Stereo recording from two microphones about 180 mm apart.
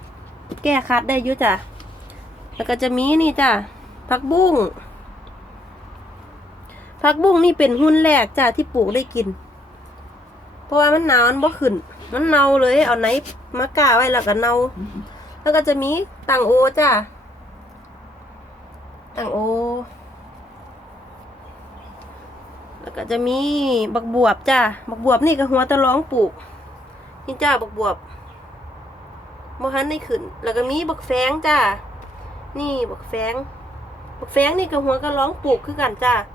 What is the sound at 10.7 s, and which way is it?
Speech, 20° left (ahead or behind).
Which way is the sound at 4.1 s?
20° left (ahead or behind).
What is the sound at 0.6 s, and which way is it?
A woman's voice, 10° right (ahead or behind).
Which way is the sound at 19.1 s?
15° left (ahead or behind).